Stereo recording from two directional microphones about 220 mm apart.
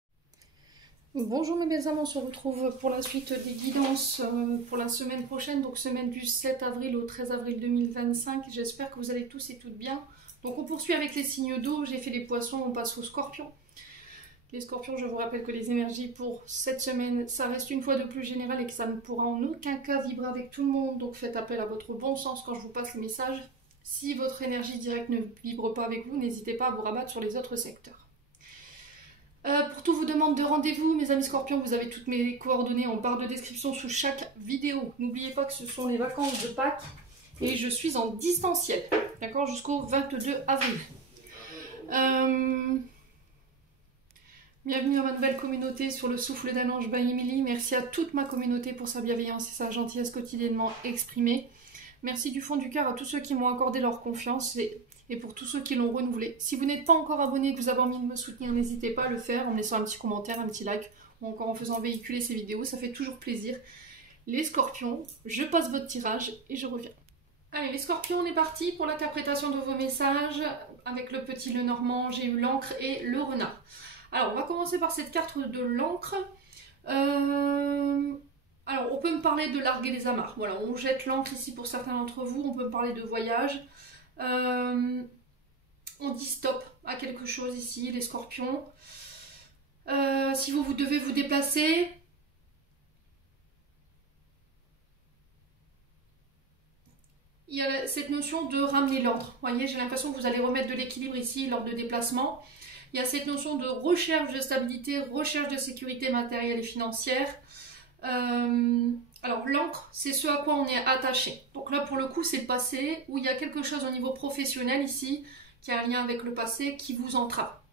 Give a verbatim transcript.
Bonjour mes belles âmes, on se retrouve pour la suite des guidances pour la semaine prochaine, donc semaine du sept avril au treize avril deux mille vingt-cinq. J'espère que vous allez tous et toutes bien. Donc on poursuit avec les signes d'eau, j'ai fait les poissons, on passe aux scorpions. Les scorpions, je vous rappelle que les énergies pour cette semaine, ça reste une fois de plus général et que ça ne pourra en aucun cas vibrer avec tout le monde. Donc faites appel à votre bon sens quand je vous passe les messages. Si votre énergie directe ne vibre pas avec vous, n'hésitez pas à vous rabattre sur les autres secteurs. Euh, pour tous vos demandes de rendez-vous, mes amis scorpions, vous avez toutes mes coordonnées en barre de description sous chaque vidéo. N'oubliez pas que ce sont les vacances de Pâques et je suis en distanciel, d'accord, jusqu'au vingt-deux avril. Euh... Bienvenue à ma nouvelle communauté sur le souffle d'un ange by Emily. Merci à toute ma communauté pour sa bienveillance et sa gentillesse quotidiennement exprimée. Merci du fond du cœur à tous ceux qui m'ont accordé leur confiance et, et pour tous ceux qui l'ont renouvelé. Si vous n'êtes pas encore abonné et que vous avez envie de me soutenir, n'hésitez pas à le faire en me laissant un petit commentaire, un petit like ou encore en faisant véhiculer ces vidéos. Ça fait toujours plaisir. Les scorpions, je passe votre tirage et je reviens. Allez les scorpions, on est parti pour l'interprétation de vos messages. Avec le petit le normand, j'ai eu l'encre et le renard. Alors, on va commencer par cette carte de l'encre. Euh... Alors, on peut me parler de larguer les amarres. Voilà, on jette l'encre ici pour certains d'entre vous. On peut me parler de voyage. Euh... On dit stop à quelque chose ici, les scorpions. Euh, si vous, vous devez vous déplacer... Il y a cette notion de ramener l'ordre. Vous voyez, j'ai l'impression que vous allez remettre de l'équilibre ici lors de déplacement. Il y a cette notion de recherche de stabilité, recherche de sécurité matérielle et financière. Euh, alors l'encre, c'est ce à quoi on est attaché. Donc là pour le coup c'est le passé, où il y a quelque chose au niveau professionnel ici, qui a un lien avec le passé, qui vous entrave.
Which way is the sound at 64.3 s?
35° right (ahead or behind).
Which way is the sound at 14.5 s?
40° right (ahead or behind).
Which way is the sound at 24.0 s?
40° right (ahead or behind).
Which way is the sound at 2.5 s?
30° right (ahead or behind).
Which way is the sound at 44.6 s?
40° right (ahead or behind).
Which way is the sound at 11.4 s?
40° right (ahead or behind).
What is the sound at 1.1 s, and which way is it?
A woman's voice, 15° right (ahead or behind).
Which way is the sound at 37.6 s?
30° right (ahead or behind).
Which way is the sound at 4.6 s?
35° right (ahead or behind).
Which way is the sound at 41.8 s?
35° right (ahead or behind).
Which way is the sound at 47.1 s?
40° right (ahead or behind).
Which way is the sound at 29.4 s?
40° right (ahead or behind).